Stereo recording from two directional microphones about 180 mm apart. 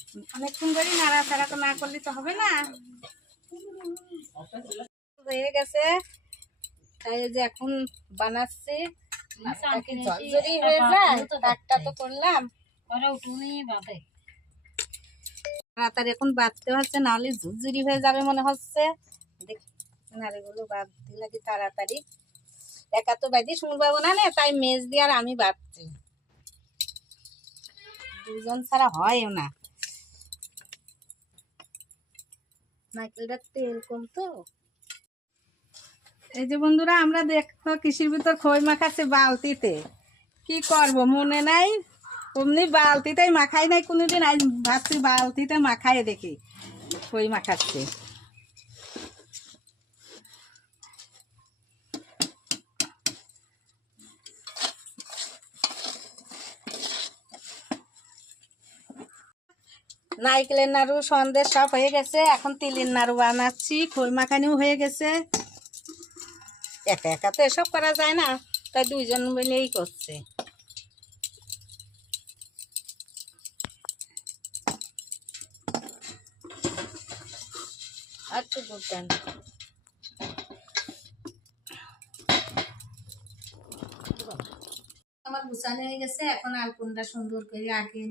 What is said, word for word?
অনেকক্ষণ ধরে নাড়াচাড়া তো না করলে তো হবে না। হয়ে গেছে, তাই যে এখন বানাচ্ছি। জলজরি হয়ে যায়, কাটটা তো করলাম, তাড়াতাড়ি এখন বাঁধতে হচ্ছে, নাহলে ঝুরঝুরি হয়ে যাবে মনে হচ্ছে। দেখ নাড়িগুলো বাদ দিলে কি তাড়াতাড়ি, একা তো বাদি শুনতে পাবো না, তাই মেজ দিয়ে আর আমি বাঁধছি, দুজন ছাড়া হয়ও না। নারকেলটা তেল কম তো। এই যে বন্ধুরা, আমরা দেখো কৃষির ভিতর খই মাখাচ্ছে বালতিতে, কি করব মনে নাই, অমনি বালতিতেই মাখাই নাই কোনোদিন, আজ ভাবছি বালতিতে মাখাই দেখি খই মাখাচ্ছে। নারকেলের নাড়ু সন্দেশ সব হয়ে গেছে, এখন তিলের নাড়ু বানাচ্ছি, খই মাখানিও হয়ে গেছে। একা একা তো এসব করা যায় না, তাই দুইজন মিলেই করছে। আচ্ছা বুঝলেন, আমার গুছানো হয়ে গেছে, এখন আলকুন্ডা সুন্দর করে আগে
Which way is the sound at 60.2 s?
10° left (ahead or behind).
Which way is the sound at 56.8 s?
30° right (ahead or behind).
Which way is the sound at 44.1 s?
10° left (ahead or behind).